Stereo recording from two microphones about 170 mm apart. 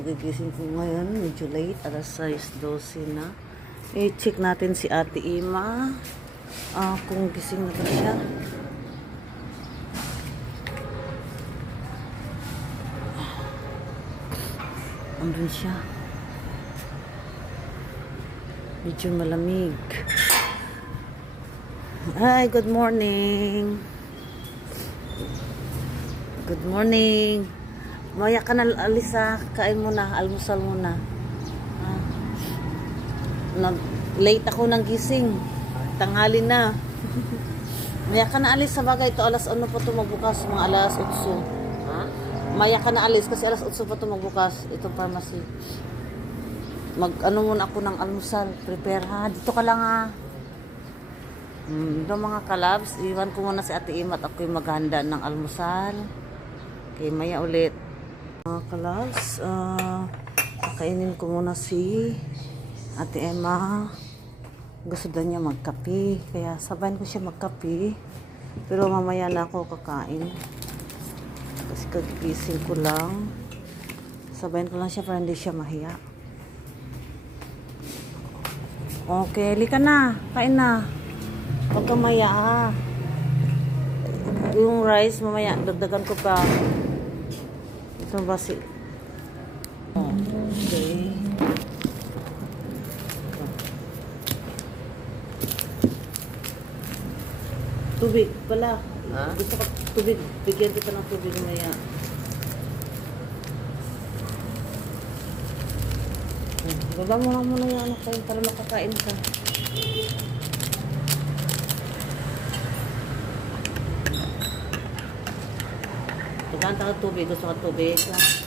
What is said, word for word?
Gigising ko ngayon, medyo late, alas sais dose na. I-check natin si Ate Ima uh, kung gising na ba siya. Andun siya. Medyo malamig. Hi, good morning. Good morning. Maya ka na, Alisa. Kain muna. Almusal muna. Ah. Nag late ako ng gising. Tanghali na. Maya ka na, Alisa. Bagay ito. Alas ano pa ito magbukas? Mga alas otso. Ha? Maya ka na, Alis. Kasi alas otso pa ito magbukas. Itong pharmacy. Mag ano muna ako ng almusal. Prepare ha. Dito ka lang ha. Hmm, ito mga kalabs. Iwan ko muna si Ate Ima at ako'y maghanda ng almusal. Okay, maya ulit. Mga kalabs, uh, kainin ko muna si Ate Emma. Gusto daw niya magkape, kaya sabayan ko siya magkape. Pero mamaya na ako kakain. Kasi kagigising ko lang. Sabayan ko lang siya para hindi siya mahiya. Okay, lika na. Kain na. Huwag ka maya ha. Yung rice mamaya, dagdagan ko pa. Ito basi. Okay. Tubig pala. Ha? Gusto ko tubig. Bigyan kita ng tubig maya. Baba mo lang muna yung ano kayo para makakain ka. Ganta ka tubig, gusto ka tubig ha?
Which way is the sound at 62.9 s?
5° left (ahead or behind).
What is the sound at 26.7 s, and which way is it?
A woman's voice, 20° left (ahead or behind).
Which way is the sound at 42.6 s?
30° left (ahead or behind).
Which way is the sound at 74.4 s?
5° left (ahead or behind).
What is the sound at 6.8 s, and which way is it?
Speech, 5° right (ahead or behind).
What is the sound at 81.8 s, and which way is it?
A woman's voice, 25° left (ahead or behind).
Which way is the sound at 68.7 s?
5° left (ahead or behind).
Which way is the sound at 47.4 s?
25° left (ahead or behind).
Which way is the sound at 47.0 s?
25° left (ahead or behind).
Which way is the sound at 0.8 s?
Centre (ahead or behind).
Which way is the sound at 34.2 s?
15° left (ahead or behind).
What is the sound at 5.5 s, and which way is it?
Speech, 15° right (ahead or behind).